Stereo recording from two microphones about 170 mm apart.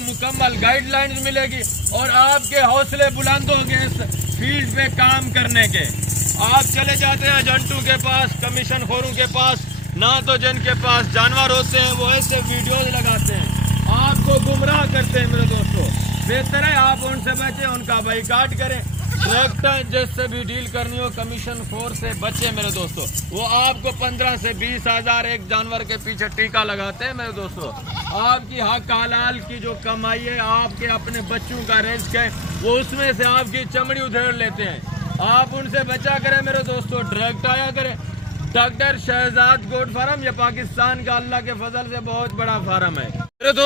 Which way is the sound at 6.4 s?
75° right (ahead or behind).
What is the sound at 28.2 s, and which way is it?
Speech, 35° left (ahead or behind).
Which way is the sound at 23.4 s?
55° right (ahead or behind).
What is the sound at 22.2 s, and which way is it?
Speech, 40° right (ahead or behind).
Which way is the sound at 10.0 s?
35° right (ahead or behind).